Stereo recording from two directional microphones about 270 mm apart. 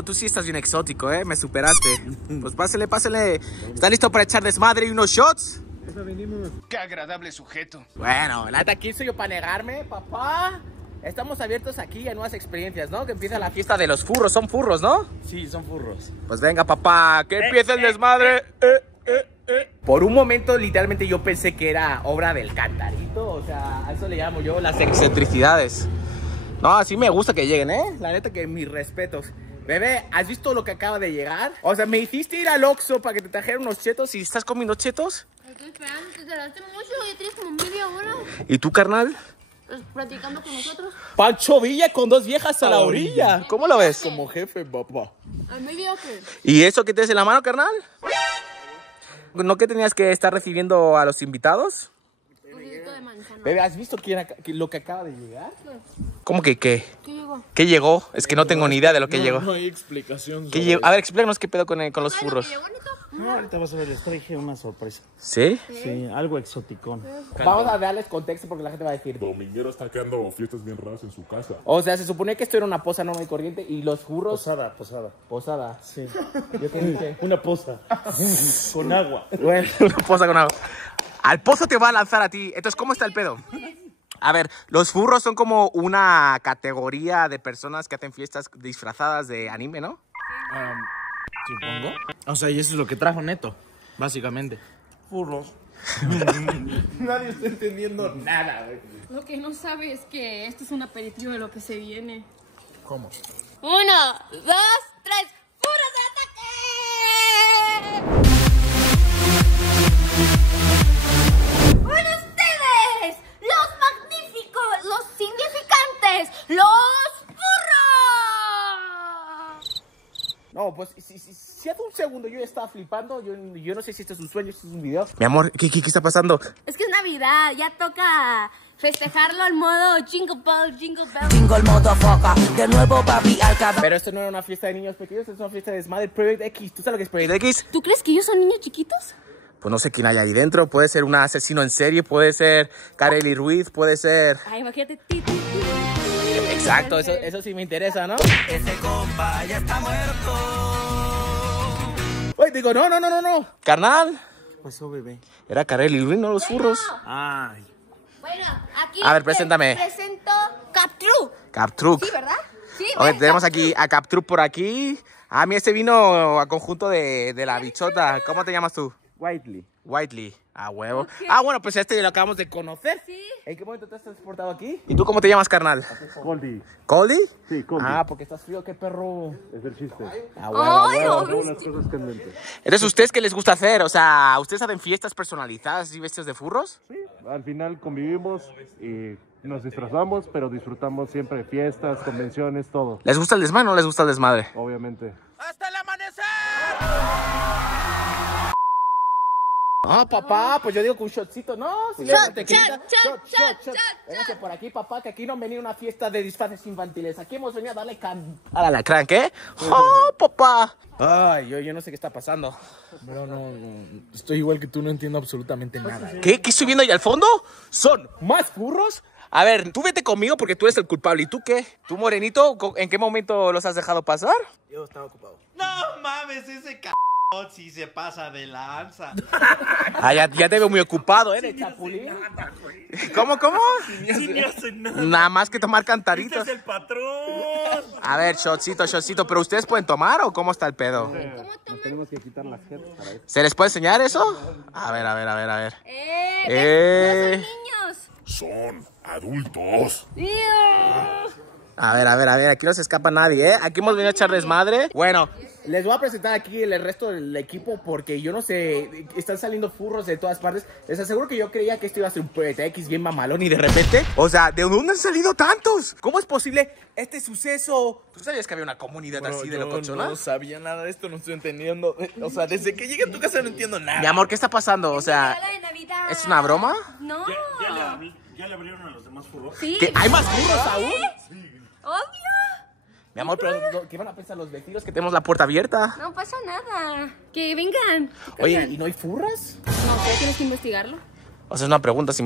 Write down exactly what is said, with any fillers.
Tú sí estás bien exótico, ¿eh? Me superaste. Pues pásele, pásele. ¿Está listo para echar desmadre y unos shots? Eso venimos. Qué agradable sujeto. Bueno, nada, aquí soy yo para negarme, papá. Estamos abiertos aquí a nuevas experiencias, ¿no? Que empieza la fiesta de los furros. Son furros, ¿no? Sí, son furros. Pues venga, papá, que empiece eh, el desmadre. Eh, eh, eh, eh. Por un momento, literalmente, yo pensé que era obra del Cantarito. O sea, a eso le llamo yo las excentricidades. No, así me gusta que lleguen, ¿eh? La neta que mis respetos. Bebé, ¿has visto lo que acaba de llegar? O sea, me hiciste ir al Oxxo para que te trajera unos chetos y estás comiendo chetos. Estoy esperando, te tardaste mucho, ya tienes como media hora. ¿Y tú, carnal? Pues platicando con nosotros. Pancho Villa con dos viejas a la orilla. ¿Cómo lo ves? Como jefe, papá. ¿Al medio qué? ¿Y eso que tienes en la mano, carnal? ¿No que tenías que estar recibiendo a los invitados? De manzana. Bebé, ¿has visto quién, lo que acaba de llegar? ¿Qué? ¿Cómo que qué? ¿Qué llegó? ¿Qué llegó? Es que no tengo ni idea de lo que no, llegó. No hay explicación. ¿Qué llegó? A ver, explícanos qué pedo con, el, con los furros. No, ahorita vas a ver, les traje una sorpresa. ¿Sí? Sí, algo exoticón. Vamos a darles contexto porque la gente va a decir... Dominguero está creando fiestas bien raras en su casa. O sea, se supone que esto era una posa normal y corriente y los furros... Posada, posada. Posada. Sí. ¿Yo qué dije? Una posa. Con agua. Bueno, una posa con agua. Al pozo te va a lanzar a ti. Entonces, ¿cómo está el pedo? A ver, los furros son como una categoría de personas que hacen fiestas disfrazadas de anime, ¿no? Um, Supongo. O sea, y eso es lo que trajo Neto, básicamente. Furros. Nadie está entendiendo nada, güey. Lo que no sabe es que esto es un aperitivo de lo que se viene. ¿Cómo? Uno, dos, tres. ¡Furros de ataque! ¡Con ustedes! ¡Los magníficos! ¡Los significantes! ¡Los furros! No, pues si, si, si hace un segundo yo estaba flipando. Yo, yo no sé si esto es un sueño, esto es un video. Mi amor, ¿qué, qué, qué está pasando? Es que es Navidad, ya toca festejarlo al modo jingle bell, jingle bell. Jingle motherfucker, de nuevo papi al cabello. Pero esto no era una fiesta de niños pequeños, es una fiesta de desmadre. Project X, ¿tú sabes lo que es Project X? ¿Tú crees que ellos son niños chiquitos? Pues no sé quién hay ahí dentro. Puede ser un asesino en serie, puede ser Kareli Ruiz, puede ser... Ay, imagínate. Ti, ti, ti, ti. Exacto, eso, eso sí me interesa, ¿no? Ese compa ya está muerto. Oye, digo, no, no, no, no, no. Carnal. ¿Qué pasó, bebé? Era Kareli Ruiz, no los bueno. furros. Ay. Bueno, aquí... A ver, preséntame. Presento Captruc. Captruc. Sí, ¿verdad? Sí, okay, tenemos Captruc. Aquí a Captruc por aquí. A mí este vino a conjunto de, de la bichota. ¿Cómo te llamas tú? Whiteley. Whiteley. A huevo. Okay. Ah, bueno, pues este lo acabamos de conocer. Sí. ¿En qué momento te has transportado aquí? ¿Y tú cómo te llamas, carnal? Coldy. ¿Coldy? Sí, Coldy. Ah, porque estás frío, qué perro. Es el chiste. A huevo, a huevo. No, las cosas candentes. Entonces, ¿ustedes qué les gusta hacer? O sea, ¿ustedes hacen fiestas personalizadas y vestidos de furros? Sí, al final convivimos y nos disfrazamos, pero disfrutamos siempre de fiestas, convenciones, todo. ¿Les gusta el desmadre o no les gusta el desmadre? Obviamente. ¡Hasta el amanecer! Ah, papá, pues yo digo que un shotcito, ¿no? Si shot, shot, shot, shot, shot, shot. Véngase por aquí, papá, que aquí no han venido una fiesta de disfraces infantiles. Aquí hemos venido a darle can... a la crank, ¿eh? ¡Oh, papá! Ay, yo, yo no sé qué está pasando. Pero no, no, estoy igual que tú, no entiendo absolutamente nada. ¿Qué? ¿Qué estoy viendo ahí al fondo? ¿Son más furros? A ver, tú vete conmigo porque tú eres el culpable. ¿Y tú qué? ¿Tú, morenito, en qué momento los has dejado pasar? Yo estaba ocupado. No mames, ese c... si se pasa de lanza. Ah, ya, ya te veo muy ocupado, ¿eh? De chapulín. Nada, ¿Cómo, cómo? Si ni hace nada. Nada más que tomar cantaritos. Este es el patrón. A ver, shotcito, shotcito. ¿Pero ustedes pueden tomar o cómo está el pedo? ¿Cómo Nos tenemos que quitar las jefas para eso. ¿Se les puede enseñar eso? A ver, a ver, a ver, a ver. ¡Eh! eh. ¡No son niños! Son adultos. Dios. A ver, a ver, a ver. Aquí no se escapa nadie, ¿eh? Aquí hemos venido a echar desmadre. Bueno, les voy a presentar aquí el resto del equipo porque yo no sé, están saliendo furros de todas partes. Les aseguro que yo creía que esto iba a ser un Project X bien mamalón y de repente, o sea, ¿de dónde han salido tantos? ¿Cómo es posible este suceso? ¿Tú sabías que había una comunidad bueno, así de locochona? No sabía nada de esto, no estoy entendiendo. O sea, desde que llegué a tu casa no entiendo nada. Mi amor, ¿qué está pasando? O sea, ¿es una broma? No. ¿Ya, ya, le, ya le abrieron a los demás furros? Sí. ¿Qué? ¿Hay más furros aún? Sí. Obvio. Mi amor, pero ¿qué van a pensar los vecinos que tenemos la puerta abierta? No pasa nada. Que vengan. Oye, ¿y no hay furras? No, pero tienes que investigarlo. O sea, es una pregunta. Si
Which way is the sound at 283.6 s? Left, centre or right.
Centre.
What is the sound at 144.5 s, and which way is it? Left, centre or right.
Speech, left.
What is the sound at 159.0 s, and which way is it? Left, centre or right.
Speech, centre.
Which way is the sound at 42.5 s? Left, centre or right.
Right.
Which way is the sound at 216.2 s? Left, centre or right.
Centre.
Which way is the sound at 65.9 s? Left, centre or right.
Centre.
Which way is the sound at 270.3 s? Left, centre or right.
Centre.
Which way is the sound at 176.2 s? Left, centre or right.
Centre.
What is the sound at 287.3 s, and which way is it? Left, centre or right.
A woman's voice, left.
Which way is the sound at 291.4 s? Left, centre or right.
Centre.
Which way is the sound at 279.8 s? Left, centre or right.
Centre.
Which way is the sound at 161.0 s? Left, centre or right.
Left.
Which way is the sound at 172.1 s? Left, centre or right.
Left.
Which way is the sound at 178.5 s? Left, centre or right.
Centre.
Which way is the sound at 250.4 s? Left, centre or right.
Left.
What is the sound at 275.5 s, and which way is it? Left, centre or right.
A woman's voice, left.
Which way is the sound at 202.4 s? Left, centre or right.
Right.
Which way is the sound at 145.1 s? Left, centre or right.
Centre.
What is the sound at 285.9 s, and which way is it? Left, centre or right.
Speech, centre.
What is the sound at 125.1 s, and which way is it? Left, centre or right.
Speech, centre.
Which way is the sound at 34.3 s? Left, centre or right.
Centre.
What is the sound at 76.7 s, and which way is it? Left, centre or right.
Speech, left.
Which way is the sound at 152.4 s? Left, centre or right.
Centre.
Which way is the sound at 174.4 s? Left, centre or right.
Centre.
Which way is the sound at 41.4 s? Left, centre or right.
Centre.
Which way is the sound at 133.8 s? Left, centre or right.
Left.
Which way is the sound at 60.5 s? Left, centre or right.
Centre.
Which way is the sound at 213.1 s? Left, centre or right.
Centre.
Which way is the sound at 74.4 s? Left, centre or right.
Centre.